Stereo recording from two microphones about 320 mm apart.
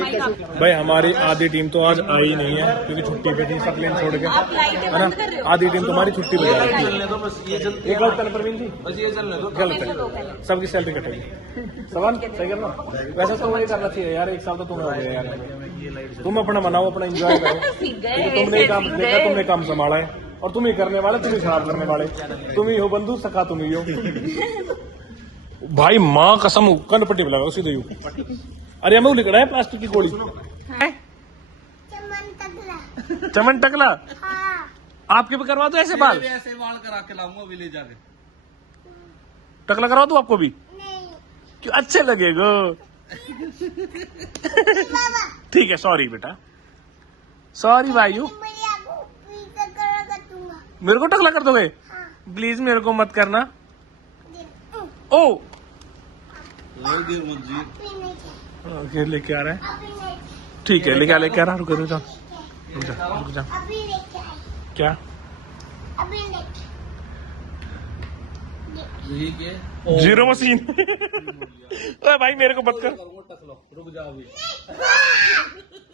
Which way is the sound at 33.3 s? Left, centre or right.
Centre.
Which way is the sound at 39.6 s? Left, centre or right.
Centre.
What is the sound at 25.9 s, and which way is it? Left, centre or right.
A man's voice, centre.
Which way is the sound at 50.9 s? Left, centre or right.
Centre.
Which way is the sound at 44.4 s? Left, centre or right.
Centre.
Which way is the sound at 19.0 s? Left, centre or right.
Centre.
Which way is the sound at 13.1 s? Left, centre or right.
Centre.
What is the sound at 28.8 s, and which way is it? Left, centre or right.
A man's voice, centre.